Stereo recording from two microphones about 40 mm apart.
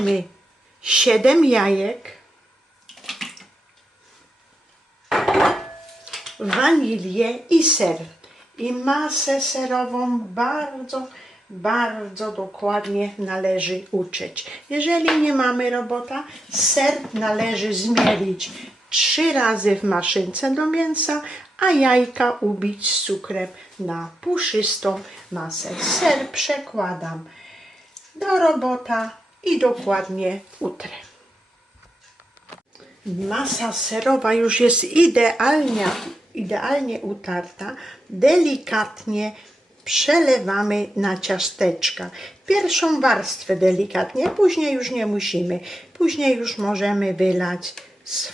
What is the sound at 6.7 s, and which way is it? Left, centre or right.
Speech, centre.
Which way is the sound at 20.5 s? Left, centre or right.
Centre.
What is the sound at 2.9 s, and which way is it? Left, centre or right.
Bathtub, centre.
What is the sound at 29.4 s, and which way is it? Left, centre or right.
Speech, centre.